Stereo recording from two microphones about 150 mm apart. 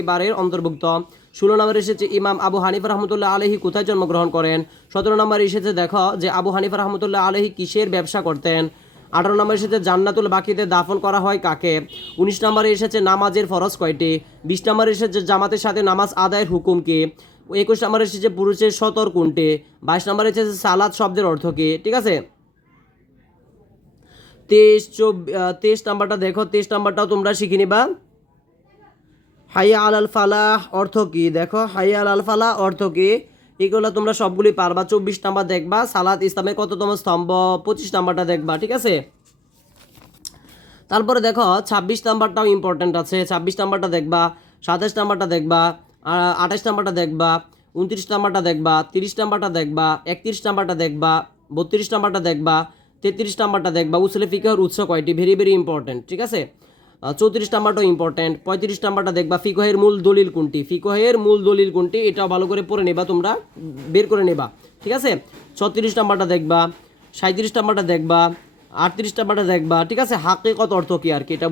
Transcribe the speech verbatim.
বারের অন্তর্ভুক্ত। ষোলো নম্বর এসেছে ইমাম আবু হানিফা রহমতুল্লাহ আলাইহি কোথায় জন্মগ্রহণ করেন। সতেরো নম্বর এসেছে দেখো যে আবু হানিফা রহমতুল্লাহ আলাইহি কিসের ব্যবসা করতেন। আঠারো নম্বর এসেছে জান্নাতুল বাকিতে দাফন করা হয় কাকে। উনিশ নম্বরে এসেছে নামাজের ফরজ কয়টি। বিশ নম্বরে এসেছে জামাতের সাথে নামাজ আদায়ের হুকুম কি। একুশ নম্বরে এসেছে পুরুষের সতর কোনটি। বাইশ নম্বরে এসেছে সালাত শব্দের অর্থ কি। ঠিক আছে, তেইশ চব্বিশ তেইশ নাম্বারটা দেখো, তেইশ নাম্বারটাও তোমরা শিখে নিবা। হাইয়া আল ফালাহ অর্থ কি। দেখো হাইয়া আল ফালাহ অর্থ কি, এগুলো তোমরা সবগুলি পারবা। চব্বিশ নাম্বার দেখবা সালাত ইসলামের কততম স্তম্ভ। পঁচিশ নাম্বারটা দেখবা। ঠিক আছে, তারপরে দেখো ছাব্বিশ নাম্বারটাও ইম্পর্টেন্ট আছে। ছাব্বিশ নাম্বারটা দেখবা, সাতাশ নাম্বারটা দেখবা, আঠাশ নাম্বারটা দেখবা, উনত্রিশ নাম্বারটা দেখবা, তিরিশ নাম্বারটা দেখবা, একত্রিশ নাম্বারটা দেখবা, বত্রিশ নাম্বারটা দেখবা, তেত্রিশ নাম্বারটা দেখবা। উসুলে ফিকহের উৎস কয়টি, ভেরি ভেরি ইম্পর্টেন্ট। ঠিক আছে, চৌত্রিশ নাম্বারটাও ইম্পর্টেন্ট। পঁয়ত্রিশ নাম্বারটা দেখবা ফিকহের মূল দলিল কোনটি। ফিকহের মূল দলিল কোনটি এটাও ভালো করে পড়ে নেবা, তোমরা বের করে নেবা। ঠিক আছে, ছত্রিশ নাম্বারটা দেখবা, সাঁত্রিশ নাম্বারটা দেখবা, আটত্রিশ নাম্বারটা দেখবা। ঠিক আছে, হাকিকত অর্থ কি আর কি এটা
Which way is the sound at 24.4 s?
25° left (ahead or behind).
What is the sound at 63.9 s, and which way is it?
Speech, 25° left (ahead or behind).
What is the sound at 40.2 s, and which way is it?
Speech, 15° left (ahead or behind).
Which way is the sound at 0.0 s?
25° left (ahead or behind).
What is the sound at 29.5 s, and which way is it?
Speech, 25° left (ahead or behind).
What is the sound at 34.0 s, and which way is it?
Speech, 10° left (ahead or behind).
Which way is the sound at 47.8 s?
30° left (ahead or behind).